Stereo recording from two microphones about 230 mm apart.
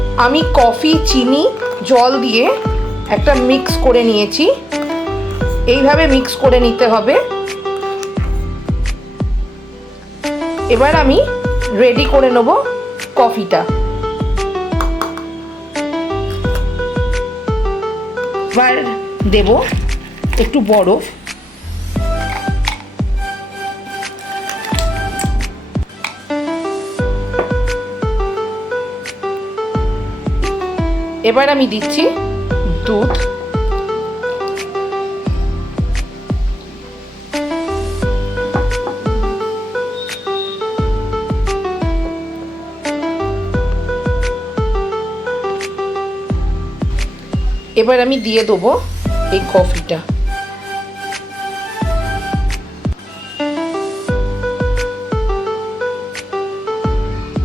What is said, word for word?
আমি কফি চিনি জল দিয়ে একটা মিক্স করে নিয়েছি। এইভাবে মিক্স করে নিতে হবে। এবার আমি রেডি করে নেব কফিটা। এবার দেব একটু বরফ। এবার আমি দিচ্ছি দুধ। এবার আমি দিয়ে দেবো এই কফিটা।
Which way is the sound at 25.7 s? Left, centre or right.
Centre.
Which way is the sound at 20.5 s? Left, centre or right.
Left.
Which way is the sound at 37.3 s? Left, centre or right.
Centre.